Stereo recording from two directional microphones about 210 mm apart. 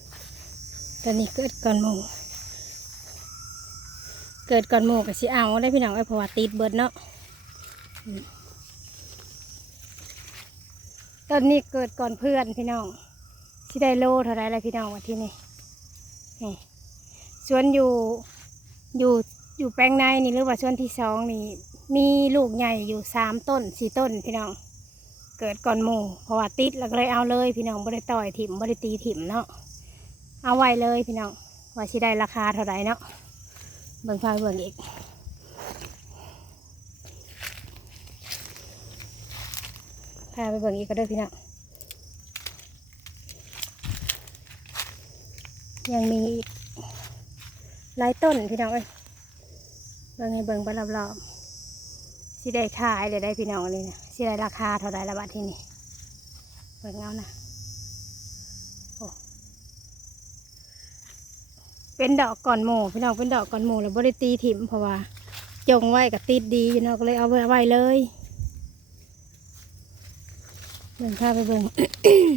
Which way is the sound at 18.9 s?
15° right (ahead or behind).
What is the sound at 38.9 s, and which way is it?
Biting, 15° left (ahead or behind).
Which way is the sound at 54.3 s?
10° right (ahead or behind).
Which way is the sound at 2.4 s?
55° right (ahead or behind).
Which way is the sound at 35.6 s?
45° right (ahead or behind).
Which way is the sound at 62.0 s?
10° right (ahead or behind).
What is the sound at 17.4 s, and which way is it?
Speech, 10° right (ahead or behind).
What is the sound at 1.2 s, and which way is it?
Speech, 20° right (ahead or behind).